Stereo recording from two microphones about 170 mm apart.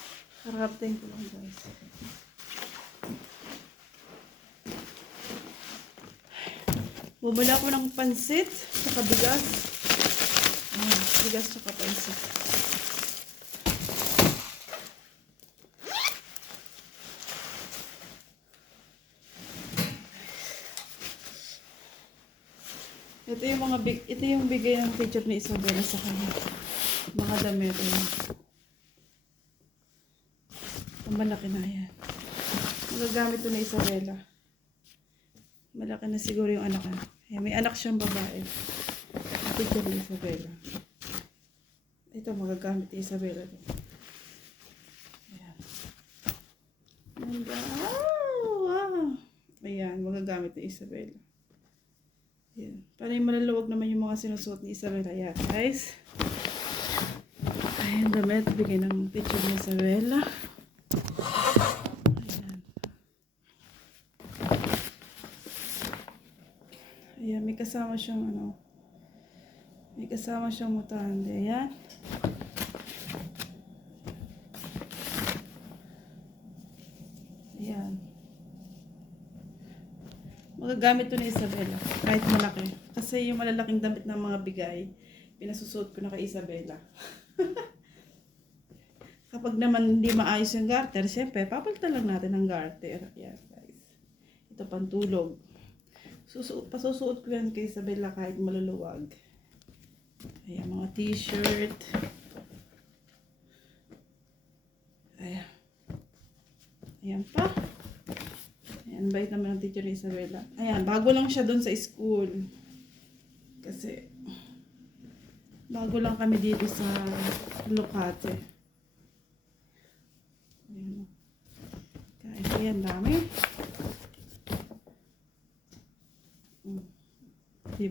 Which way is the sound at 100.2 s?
20° right (ahead or behind).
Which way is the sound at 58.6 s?
25° left (ahead or behind).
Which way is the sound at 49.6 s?
25° right (ahead or behind).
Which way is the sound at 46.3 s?
5° right (ahead or behind).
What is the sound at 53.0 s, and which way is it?
Speech, 25° right (ahead or behind).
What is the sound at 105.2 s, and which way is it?
Speech, 25° right (ahead or behind).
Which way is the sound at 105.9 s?
15° right (ahead or behind).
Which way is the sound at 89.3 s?
25° right (ahead or behind).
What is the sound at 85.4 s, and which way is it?
Speech, 20° right (ahead or behind).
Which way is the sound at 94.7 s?
25° right (ahead or behind).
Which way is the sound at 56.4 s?
25° left (ahead or behind).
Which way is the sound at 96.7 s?
25° right (ahead or behind).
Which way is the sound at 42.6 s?
25° right (ahead or behind).